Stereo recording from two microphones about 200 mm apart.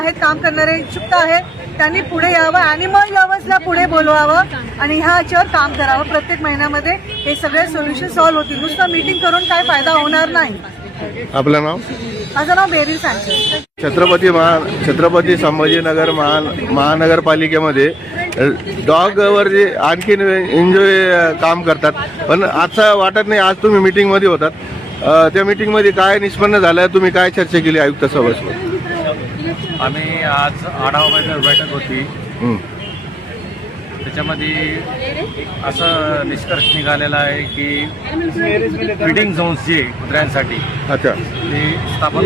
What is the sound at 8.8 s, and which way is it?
Speech, 20° left (ahead or behind).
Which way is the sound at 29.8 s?
15° left (ahead or behind).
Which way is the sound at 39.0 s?
15° left (ahead or behind).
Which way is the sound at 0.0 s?
15° left (ahead or behind).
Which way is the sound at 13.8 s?
Centre (ahead or behind).